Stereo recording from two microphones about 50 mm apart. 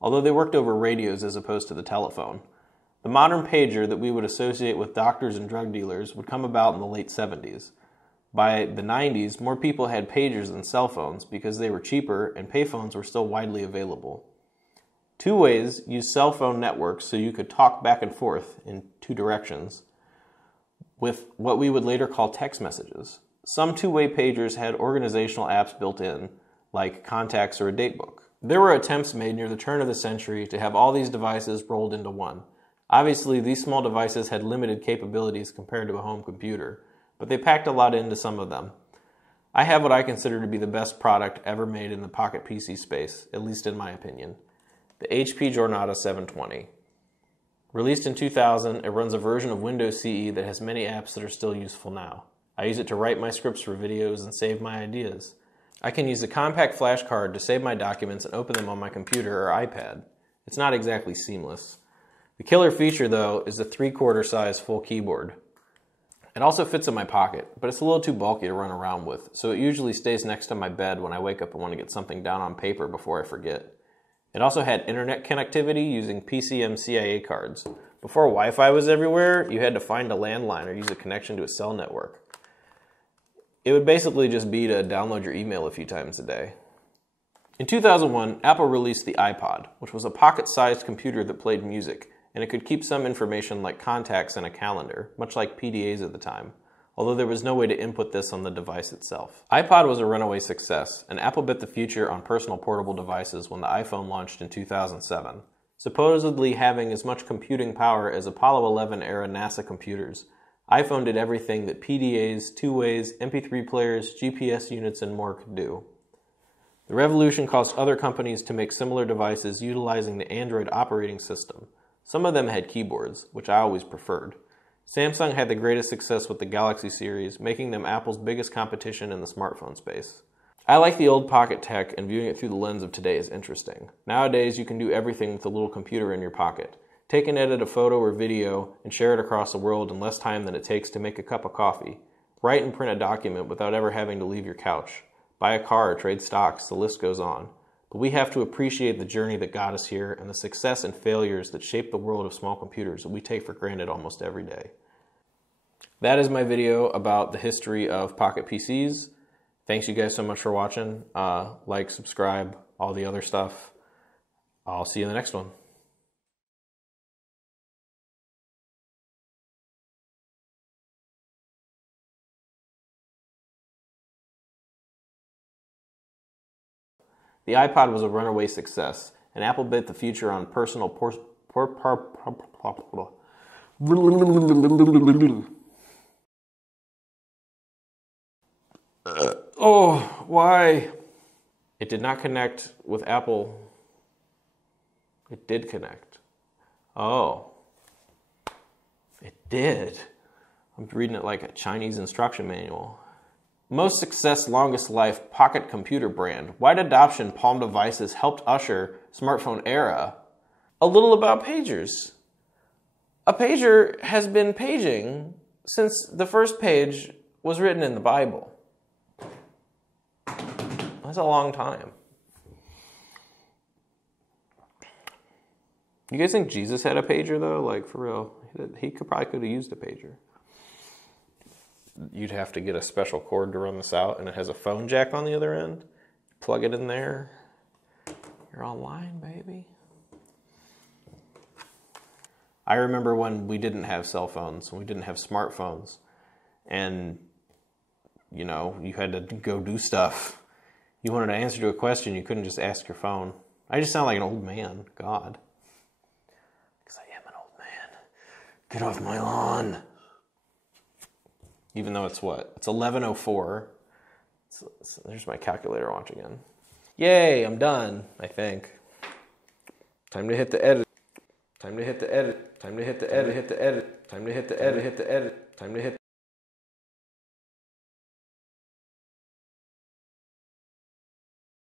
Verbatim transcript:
although they worked over radios as opposed to the telephone. The modern pager that we would associate with doctors and drug dealers would come about in the late seventies. By the nineties, more people had pagers than cell phones because they were cheaper and payphones were still widely available. Two-ways used cell phone networks so you could talk back and forth in two directions with what we would later call text messages. Some two-way pagers had organizational apps built in, like contacts or a datebook. There were attempts made near the turn of the century to have all these devices rolled into one. Obviously, these small devices had limited capabilities compared to a home computer, but they packed a lot into some of them. I have what I consider to be the best product ever made in the pocket P C space, at least in my opinion. The H P Jornada seven twenty. Released in two thousand, it runs a version of Windows C E that has many apps that are still useful now. I use it to write my scripts for videos and save my ideas. I can use a compact flash card to save my documents and open them on my computer or iPad. It's not exactly seamless. The killer feature, though, is the three-quarter size full keyboard. It also fits in my pocket, but it's a little too bulky to run around with, so it usually stays next to my bed when I wake up and want to get something down on paper before I forget. It also had internet connectivity using P C M C I A cards. Before Wi-Fi was everywhere, you had to find a landline or use a connection to a cell network. It would basically just be to download your email a few times a day. In two thousand one, Apple released the iPod, which was a pocket-sized computer that played music, and it could keep some information like contacts and a calendar, much like P D As at the time, although there was no way to input this on the device itself. iPod was a runaway success, and Apple bet the future on personal portable devices when the iPhone launched in two thousand seven, supposedly having as much computing power as Apollo eleven era NASA computers. iPhone did everything that P D As, two-ways, M P three players, G P S units, and more could do. The revolution caused other companies to make similar devices utilizing the Android operating system. Some of them had keyboards, which I always preferred. Samsung had the greatest success with the Galaxy series, making them Apple's biggest competition in the smartphone space. I like the old pocket tech, and viewing it through the lens of today is interesting. Nowadays, you can do everything with a little computer in your pocket. Take and edit a photo or video and share it across the world in less time than it takes to make a cup of coffee. Write and print a document without ever having to leave your couch. Buy a car, trade stocks, the list goes on. But we have to appreciate the journey that got us here and the success and failures that shape the world of small computers that we take for granted almost every day. That is my video about the history of pocket P Cs. Thanks you guys so much for watching. Uh, like, subscribe, all the other stuff. I'll see you in the next one. The iPod was a runaway success, and Apple bet the future on personal por por por por uh, oh, why? It did not connect with Apple. It did connect. Oh. It did. I'm reading it like a Chinese instruction manual. Most success, longest life, pocket computer brand. Wide adoption, Palm devices helped usher smartphone era. A little about pagers. A pager has been paging since the first page was written in the Bible. That's a long time. You guys think Jesus had a pager though? Like for real, he could probably could have used a pager. You'd have to get a special cord to run this out, and it has a phone jack on the other end. Plug it in there. You're online, baby. I remember when we didn't have cell phones, we didn't have smartphones, and you know, you had to go do stuff. You wanted to answer to a question, you couldn't just ask your phone. I just sound like an old man. God. Because I am an old man. Get off my lawn. Even though it's what? It's eleven oh four. It's, it's, there's my calculator watch again. Yay, I'm done, I think. Time to hit the edit. Time to hit the edit. Time to hit the edit. Hit the edit. Time to hit the edit. Hit the edit. Time to hit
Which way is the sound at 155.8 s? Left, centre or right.
Left.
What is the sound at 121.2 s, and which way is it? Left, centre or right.
Speech, left.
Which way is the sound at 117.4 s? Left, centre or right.
Left.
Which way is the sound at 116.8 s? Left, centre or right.
Left.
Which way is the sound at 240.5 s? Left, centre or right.
Left.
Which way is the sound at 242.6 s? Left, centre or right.
Left.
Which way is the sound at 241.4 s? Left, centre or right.
Left.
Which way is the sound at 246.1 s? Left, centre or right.
Centre.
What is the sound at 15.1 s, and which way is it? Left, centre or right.
Speech, left.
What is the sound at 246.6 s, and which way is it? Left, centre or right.
Speech, left.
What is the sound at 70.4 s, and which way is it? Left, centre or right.
Speech, left.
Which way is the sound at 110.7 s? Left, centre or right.
Centre.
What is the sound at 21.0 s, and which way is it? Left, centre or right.
Speech, left.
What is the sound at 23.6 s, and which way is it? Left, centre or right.
Speech, centre.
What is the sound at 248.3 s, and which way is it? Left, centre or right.
Speech, left.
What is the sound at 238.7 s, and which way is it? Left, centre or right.
Speech, centre.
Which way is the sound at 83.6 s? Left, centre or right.
Left.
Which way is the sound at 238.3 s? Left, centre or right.
Centre.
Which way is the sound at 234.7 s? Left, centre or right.
Left.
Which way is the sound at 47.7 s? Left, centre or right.
Left.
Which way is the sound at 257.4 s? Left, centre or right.
Left.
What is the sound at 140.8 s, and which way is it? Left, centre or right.
Speech, left.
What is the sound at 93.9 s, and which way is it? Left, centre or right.
Speech, left.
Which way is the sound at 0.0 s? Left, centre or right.
Left.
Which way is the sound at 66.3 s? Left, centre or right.
Left.